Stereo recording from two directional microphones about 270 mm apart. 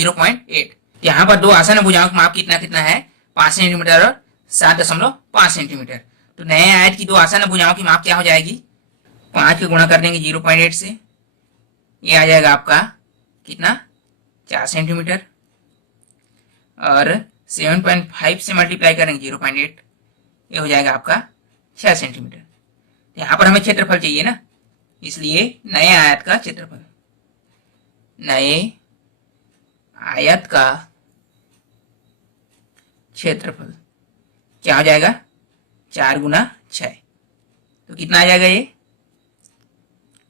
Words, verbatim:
Zero point eight. यहाँ पर दो आसन भुजाओं का माप कितना कितना है, पांच सेंटीमीटर और सात दशमलव पांच सेंटीमीटर। तो नए आयत की दो आसन भुजाओं की माप क्या हो जाएगी, पांच को गुणा कर देंगे जीरो पॉइंट एट से, ये आ जाएगा आपका कितना, चार सेंटीमीटर, और सेवन पॉइंट फाइव से मल्टीप्लाई करेंगे जीरो पॉइंट एट, ये हो जाएगा आपका छह सेंटीमीटर। यहाँ पर हमें क्षेत्रफल चाहिए ना, इसलिए नए आयत का क्षेत्रफल, नए आयत का क्षेत्रफल क्या हो जाएगा, चार गुना छह, तो कितना आ जाएगा ये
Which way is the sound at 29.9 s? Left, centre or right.
Right.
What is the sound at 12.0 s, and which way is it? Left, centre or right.
Speech, right.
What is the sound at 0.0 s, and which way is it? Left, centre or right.
Speech, right.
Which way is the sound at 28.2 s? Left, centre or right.
Right.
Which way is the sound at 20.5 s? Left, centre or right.
Right.